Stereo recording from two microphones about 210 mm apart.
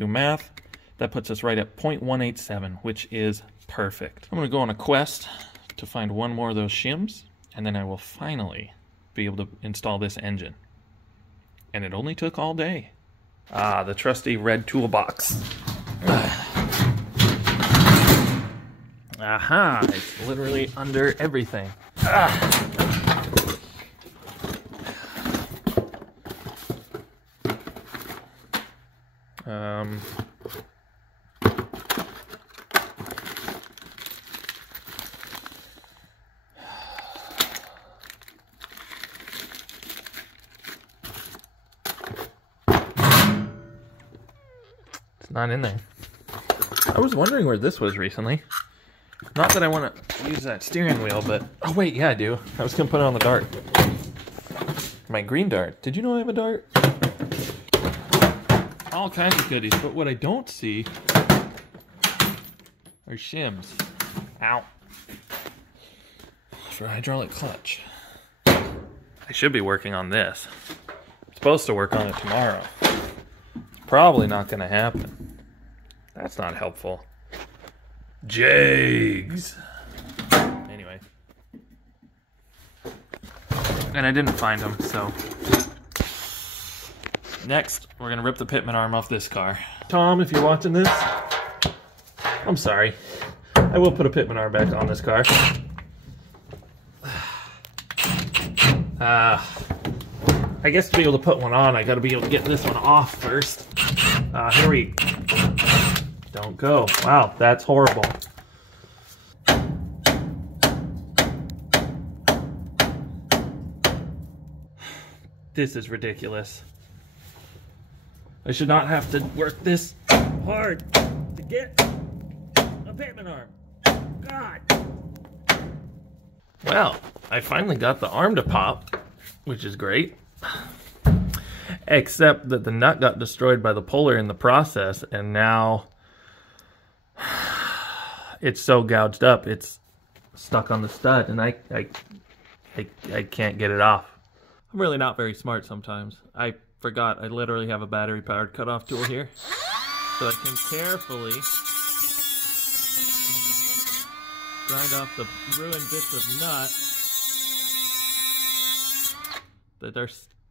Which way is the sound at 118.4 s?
50° right (ahead or behind).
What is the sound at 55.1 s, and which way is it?
Speech, 10° left (ahead or behind).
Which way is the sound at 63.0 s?
45° left (ahead or behind).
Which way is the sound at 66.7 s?
50° left (ahead or behind).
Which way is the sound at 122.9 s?
60° right (ahead or behind).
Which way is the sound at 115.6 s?
55° right (ahead or behind).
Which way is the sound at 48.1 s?
10° right (ahead or behind).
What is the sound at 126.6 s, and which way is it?
Speech, 10° right (ahead or behind).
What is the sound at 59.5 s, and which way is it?
Speech, 45° left (ahead or behind).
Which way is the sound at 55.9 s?
20° left (ahead or behind).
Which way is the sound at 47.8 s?
15° left (ahead or behind).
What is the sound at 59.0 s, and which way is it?
Speech, 35° left (ahead or behind).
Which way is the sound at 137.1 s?
10° right (ahead or behind).